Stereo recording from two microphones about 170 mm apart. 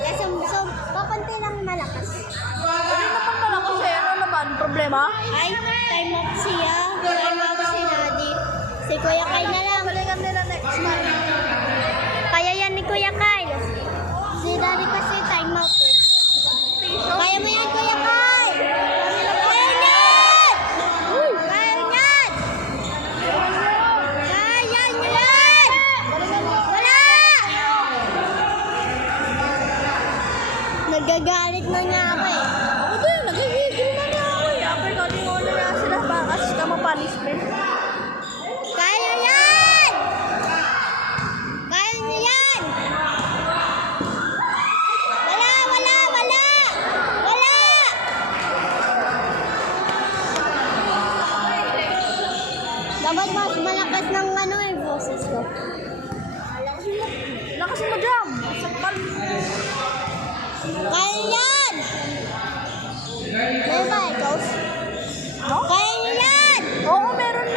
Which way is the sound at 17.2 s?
30° left (ahead or behind).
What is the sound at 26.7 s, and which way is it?
Crowd, 50° left (ahead or behind).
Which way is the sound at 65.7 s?
35° left (ahead or behind).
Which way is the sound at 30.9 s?
40° left (ahead or behind).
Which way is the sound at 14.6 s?
25° left (ahead or behind).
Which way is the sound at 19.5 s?
35° left (ahead or behind).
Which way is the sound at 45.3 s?
40° left (ahead or behind).